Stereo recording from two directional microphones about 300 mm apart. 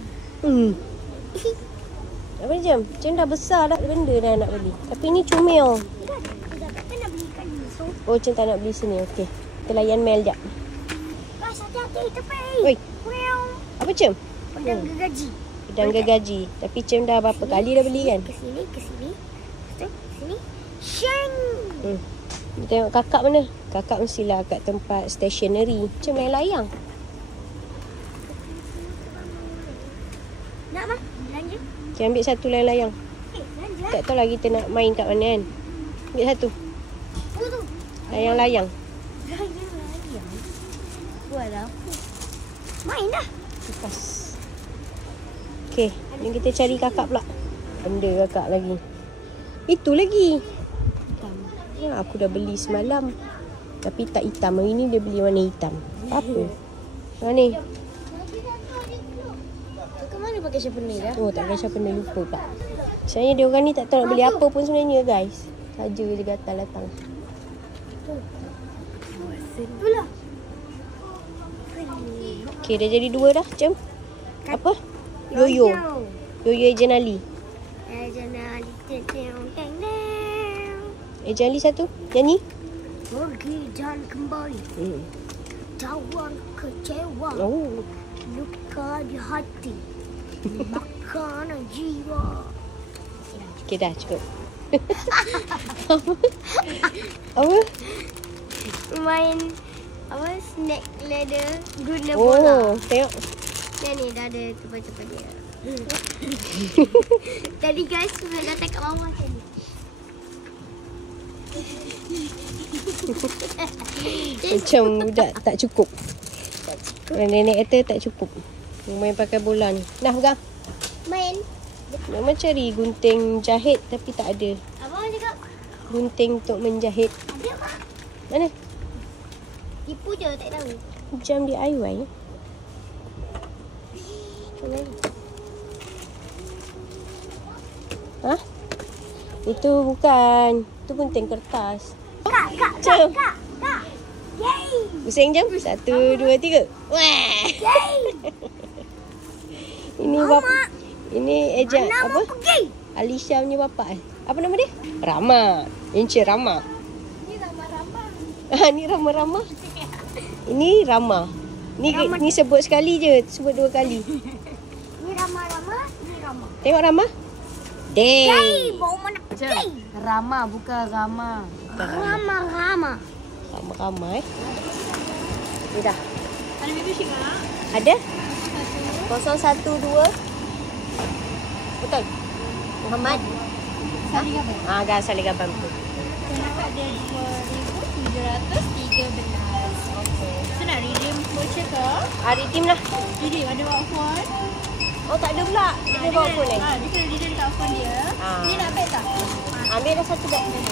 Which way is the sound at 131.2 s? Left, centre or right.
Centre.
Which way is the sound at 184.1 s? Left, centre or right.
Centre.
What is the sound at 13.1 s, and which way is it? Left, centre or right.
Cat, centre.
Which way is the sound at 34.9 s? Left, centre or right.
Centre.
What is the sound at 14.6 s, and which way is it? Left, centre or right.
Speech, centre.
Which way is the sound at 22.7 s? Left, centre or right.
Centre.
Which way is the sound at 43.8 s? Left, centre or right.
Centre.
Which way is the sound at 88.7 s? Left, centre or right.
Centre.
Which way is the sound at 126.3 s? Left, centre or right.
Left.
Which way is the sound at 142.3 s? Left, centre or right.
Centre.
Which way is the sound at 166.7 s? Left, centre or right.
Left.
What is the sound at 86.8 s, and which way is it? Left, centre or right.
Speech, centre.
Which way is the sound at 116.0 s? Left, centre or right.
Centre.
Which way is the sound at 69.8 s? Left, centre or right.
Centre.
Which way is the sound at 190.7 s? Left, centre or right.
Centre.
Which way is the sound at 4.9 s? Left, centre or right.
Centre.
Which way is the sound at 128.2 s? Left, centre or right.
Centre.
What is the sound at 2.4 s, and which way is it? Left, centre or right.
A woman's voice, centre.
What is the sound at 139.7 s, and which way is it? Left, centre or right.
Speech, centre.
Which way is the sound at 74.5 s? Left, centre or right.
Centre.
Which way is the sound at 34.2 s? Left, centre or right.
Centre.